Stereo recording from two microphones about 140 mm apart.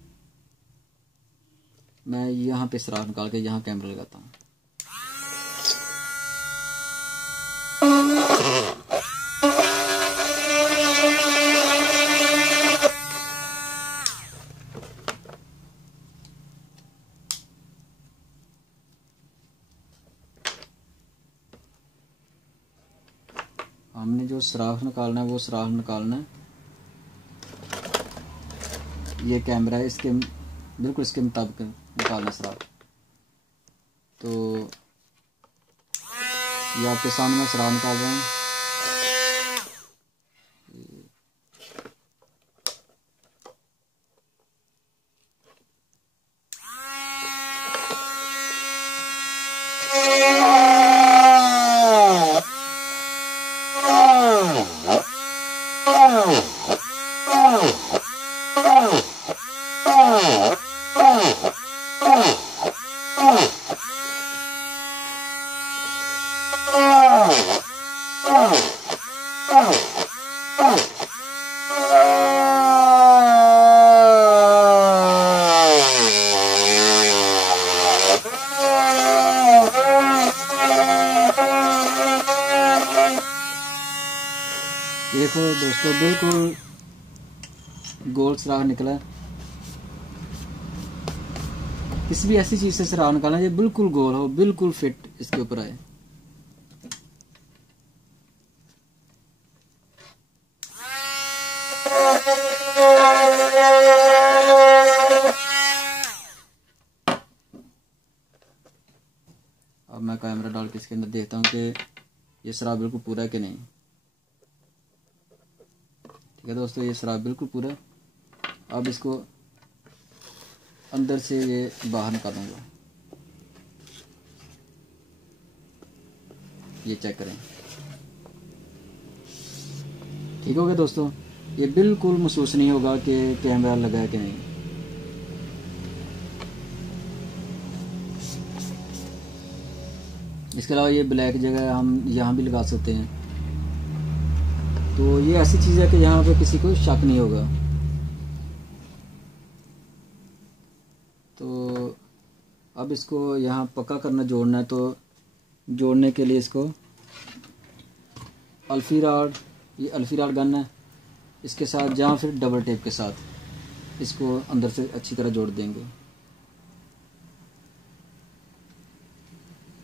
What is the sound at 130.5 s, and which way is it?
Speech, 30° right (ahead or behind).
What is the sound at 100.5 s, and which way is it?
Electric shaver, 10° right (ahead or behind).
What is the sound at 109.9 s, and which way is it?
Speech, 20° right (ahead or behind).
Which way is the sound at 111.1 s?
30° right (ahead or behind).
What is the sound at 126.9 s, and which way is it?
Speech, 30° right (ahead or behind).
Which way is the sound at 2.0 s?
30° right (ahead or behind).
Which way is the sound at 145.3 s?
30° right (ahead or behind).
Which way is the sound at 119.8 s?
5° right (ahead or behind).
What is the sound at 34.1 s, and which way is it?
Speech, 30° right (ahead or behind).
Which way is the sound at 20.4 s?
5° left (ahead or behind).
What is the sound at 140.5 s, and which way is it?
Speech, 30° right (ahead or behind).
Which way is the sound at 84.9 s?
20° right (ahead or behind).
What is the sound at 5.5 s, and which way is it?
Electric shaver, 5° right (ahead or behind).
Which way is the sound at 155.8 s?
60° right (ahead or behind).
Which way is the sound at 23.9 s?
20° right (ahead or behind).